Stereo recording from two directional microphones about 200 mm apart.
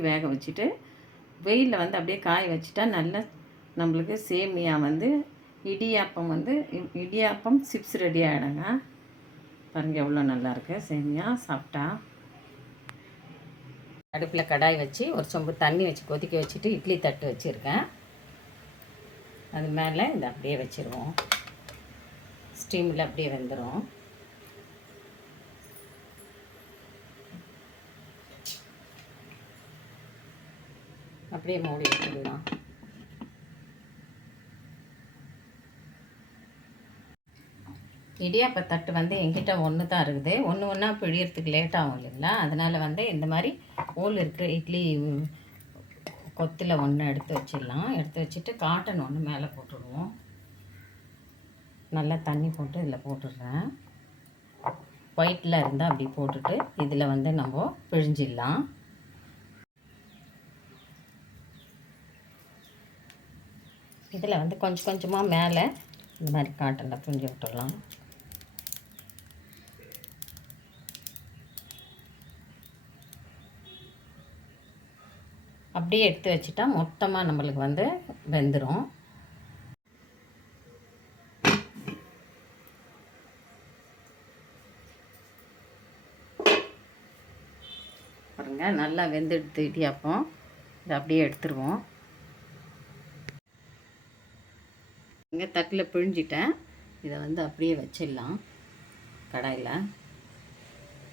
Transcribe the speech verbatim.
வேக வச்சுட்டு வெயிலில் வந்து அப்படியே காய வச்சுட்டா நல்லா நம்மளுக்கு சேமியா வந்து இடியாப்பம் வந்து இடியாப்பம் சிப்ஸ் ரெடி ஆகிடுங்க. பாருங்கள் எவ்வளோ நல்லாயிருக்கு சேமியா சாப்பிட்டா. அடுப்பில் கடாய் வச்சு ஒரு சொம்பு தண்ணி வச்சு கொதிக்க வச்சுட்டு இட்லி தட்டு வச்சுருக்கேன். அது மேலே இதை அப்படியே வச்சுருவோம். ஸ்டீமில் அப்படியே வெந்துடும். அப்படியே மூடி வச்சுடலாம். இடியாப்ப தட்டு வந்து எங்கிட்ட ஒன்று தான் இருக்குது. ஒன்று ஒன்றா பிழியறதுக்கு லேட் ஆகும் இல்லைங்களா, அதனால் வந்து இந்த மாதிரி ஹோல் இருக்கிற இட்லி கொத்தில் ஒன்று எடுத்து வச்சிடலாம். எடுத்து வச்சுட்டு காட்டன் ஒன்று மேலே போட்டுடுவோம். நல்லா தண்ணி போட்டு இதில் போட்டுடுறேன். ஒயிட்டில் இருந்தால் அப்படி போட்டுட்டு இதில் வந்து நம்ம பிழிஞ்சிடலாம். இதில் வந்து கொஞ்சம் கொஞ்சமாக மேலே இந்த மாதிரி காட்டனில் பிழிஞ்சு விட்டுடலாம். அப்படியே எடுத்து வச்சுட்டா மொத்தமாக நம்மளுக்கு வந்து வெந்துடும். பாருங்கள் நல்லா வெந்துடுத்து இடியாப்பம். இதை அப்படியே எடுத்துருவோம். இங்கே தட்டில் பிழிஞ்சிட்டேன். இதை வந்து அப்படியே வச்சிடலாம் கடாயில்.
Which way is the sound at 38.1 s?
20° left (ahead or behind).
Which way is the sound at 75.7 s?
35° left (ahead or behind).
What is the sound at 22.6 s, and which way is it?
A woman's voice, 30° left (ahead or behind).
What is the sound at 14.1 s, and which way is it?
Speech, 20° left (ahead or behind).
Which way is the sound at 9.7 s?
20° right (ahead or behind).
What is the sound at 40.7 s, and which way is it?
Speech, 20° left (ahead or behind).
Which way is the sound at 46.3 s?
30° left (ahead or behind).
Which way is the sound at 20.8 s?
30° left (ahead or behind).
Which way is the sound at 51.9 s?
15° left (ahead or behind).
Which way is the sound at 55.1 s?
25° left (ahead or behind).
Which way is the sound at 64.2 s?
30° left (ahead or behind).